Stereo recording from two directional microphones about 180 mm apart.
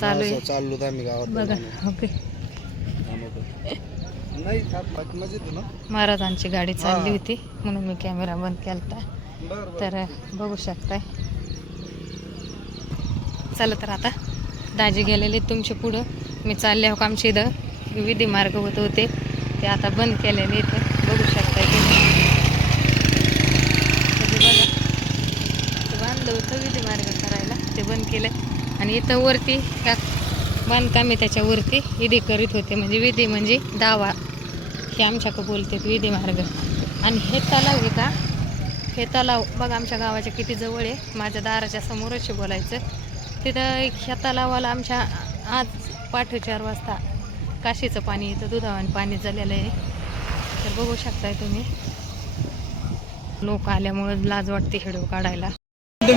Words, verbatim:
चालू आहे. चाललो आम्ही गावात बघा. ओके नाही महाराजांची गाडी चालली होती म्हणून मी कॅमेरा बंद केलता. तर बघू शकताय. चला तर आता दाजी गेलेले तुमच्या पुढं, मी चालले हो आमच्या इथं विविध मार्ग होत होते ते आता बंद केलेले इथं बघू शकताय तुम्ही. बघा बांधलं होतं विविध मार्ग करायला ते बंद केलं आणि इथं वरती का बांधकाम आहे त्याच्यावरती विधी करीत होते. म्हणजे विधी म्हणजे दावा हे आमच्याकडं बोलतात विधी मार्ग. आणि हे तलाव आहे का, हे तलाव बघा आमच्या गावाच्या किती जवळ आहे. माझ्या दाराच्या समोरच बोलायचं. तिथं ह्या तलावाला आमच्या आज पाठ चार वाजता काशीचं पाणी येतं, दुधावान पाणी झालेलं आहे. तर बघू शकताय तुम्ही. लोक आल्यामुळं लाज वाटते व्हिडिओ काढायला.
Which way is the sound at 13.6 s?
10° left (ahead or behind).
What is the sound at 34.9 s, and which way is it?
Speech, 35° left (ahead or behind).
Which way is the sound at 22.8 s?
45° left (ahead or behind).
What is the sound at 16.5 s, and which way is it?
A woman's voice, 20° left (ahead or behind).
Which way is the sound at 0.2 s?
75° left (ahead or behind).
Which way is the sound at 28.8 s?
15° left (ahead or behind).